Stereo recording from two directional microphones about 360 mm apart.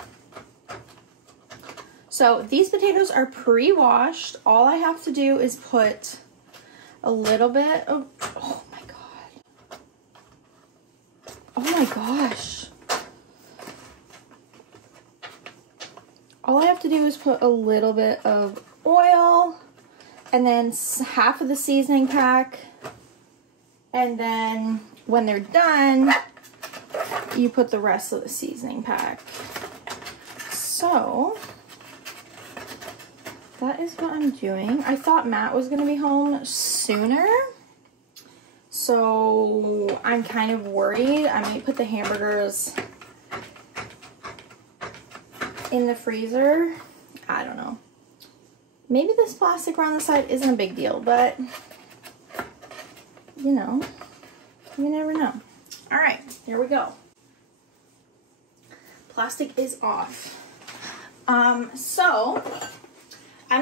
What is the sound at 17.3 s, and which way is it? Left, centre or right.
Speech, right.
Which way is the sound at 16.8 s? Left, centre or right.
Right.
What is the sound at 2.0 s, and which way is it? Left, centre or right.
Speech, right.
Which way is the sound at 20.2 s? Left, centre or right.
Right.